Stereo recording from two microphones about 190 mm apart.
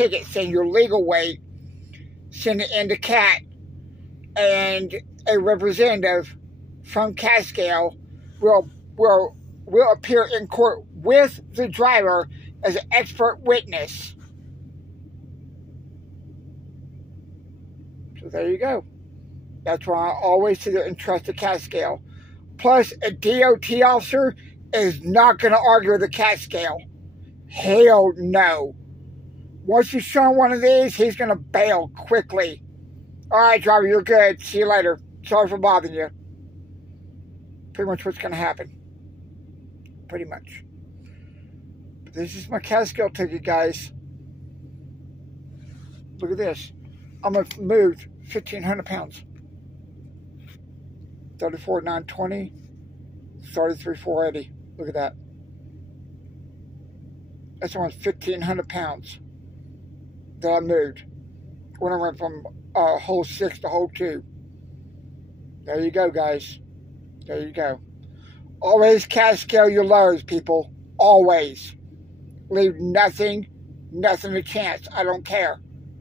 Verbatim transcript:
ticket saying your legal weight, send it in to C A T, and a representative from Cascale will will will appear in court with the driver as an expert witness. So there you go. That's why I always sit there and trust the Cascale. Plus, a D O T officer is not going to argue with the Cascale. Hell no. Once you show one of these, he's going to bail quickly. All right, driver, you're good. See you later. Sorry for bothering you. Pretty much what's going to happen. Pretty much. But this is my Cascale ticket, guys. Look at this. I'm going to move fifteen hundred pounds. thirty-four nine twenty. thirty-three four eighty. Look at that. That's almost fifteen hundred pounds that I moved when I went from uh, hole six to hole two. There you go, guys. There you go. Always Cascale your lows, people. Always. Leave nothing, nothing to chance. I don't care.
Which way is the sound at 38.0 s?
10° right (ahead or behind).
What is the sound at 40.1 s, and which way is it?
Speech, 10° right (ahead or behind).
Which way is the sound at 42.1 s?
10° right (ahead or behind).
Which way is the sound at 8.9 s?
30° right (ahead or behind).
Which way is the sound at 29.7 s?
5° right (ahead or behind).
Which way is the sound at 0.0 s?
5° right (ahead or behind).